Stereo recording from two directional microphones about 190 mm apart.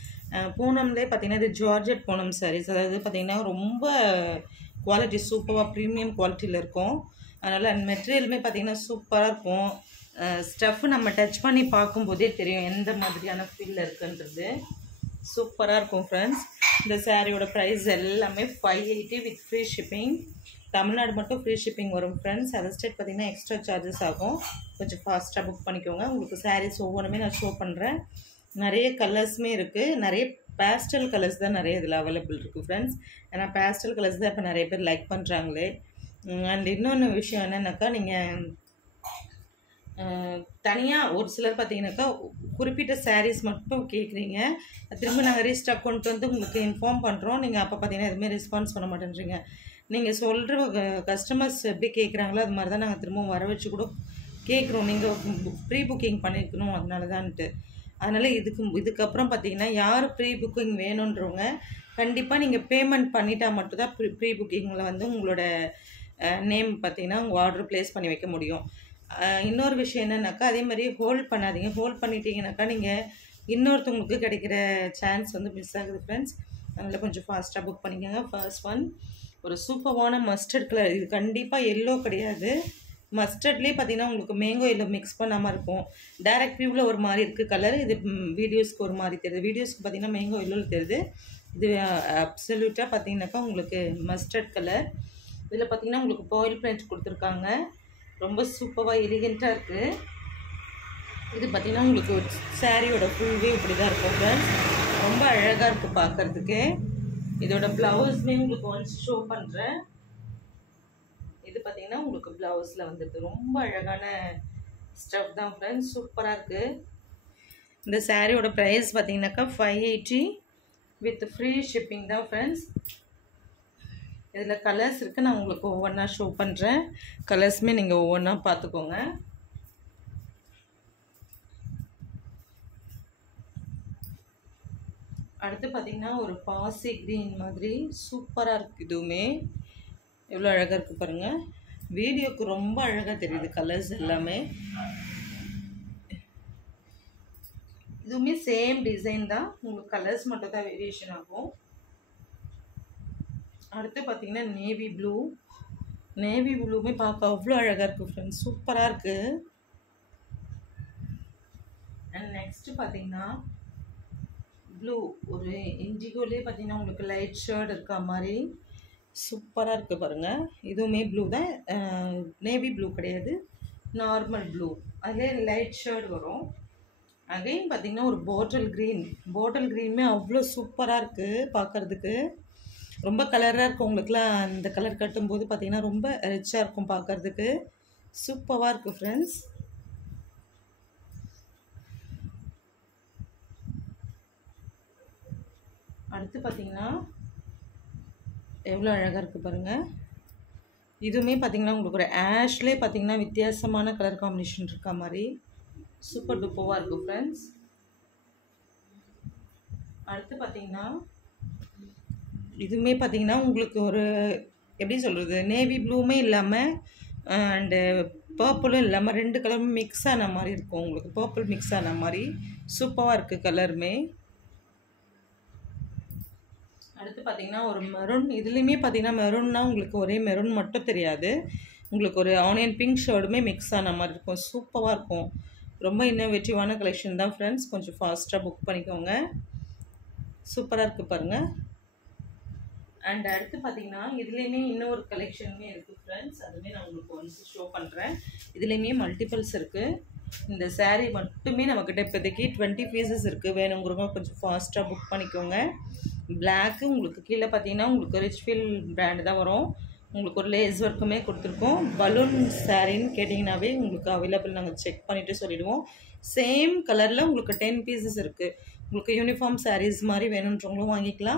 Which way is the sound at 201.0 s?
50° left (ahead or behind).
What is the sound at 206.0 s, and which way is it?
Speech, 60° left (ahead or behind).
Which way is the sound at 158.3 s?
40° left (ahead or behind).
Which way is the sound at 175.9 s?
60° left (ahead or behind).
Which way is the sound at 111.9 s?
60° left (ahead or behind).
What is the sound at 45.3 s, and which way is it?
Speech, 45° left (ahead or behind).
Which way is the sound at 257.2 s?
60° left (ahead or behind).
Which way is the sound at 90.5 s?
40° left (ahead or behind).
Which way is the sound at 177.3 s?
65° left (ahead or behind).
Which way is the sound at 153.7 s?
60° left (ahead or behind).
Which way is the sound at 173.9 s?
60° left (ahead or behind).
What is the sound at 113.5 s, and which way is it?
Speech, 60° left (ahead or behind).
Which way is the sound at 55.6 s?
45° left (ahead or behind).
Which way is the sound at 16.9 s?
35° left (ahead or behind).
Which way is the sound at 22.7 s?
45° left (ahead or behind).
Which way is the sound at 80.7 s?
40° left (ahead or behind).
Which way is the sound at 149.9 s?
65° left (ahead or behind).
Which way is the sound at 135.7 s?
60° left (ahead or behind).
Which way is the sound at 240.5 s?
50° left (ahead or behind).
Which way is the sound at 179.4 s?
65° left (ahead or behind).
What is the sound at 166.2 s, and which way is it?
Speech, 65° left (ahead or behind).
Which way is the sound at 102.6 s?
40° left (ahead or behind).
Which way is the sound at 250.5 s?
65° left (ahead or behind).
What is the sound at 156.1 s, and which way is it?
Speech, 65° left (ahead or behind).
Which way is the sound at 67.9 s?
45° left (ahead or behind).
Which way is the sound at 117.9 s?
45° left (ahead or behind).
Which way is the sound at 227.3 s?
65° left (ahead or behind).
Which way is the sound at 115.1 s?
60° left (ahead or behind).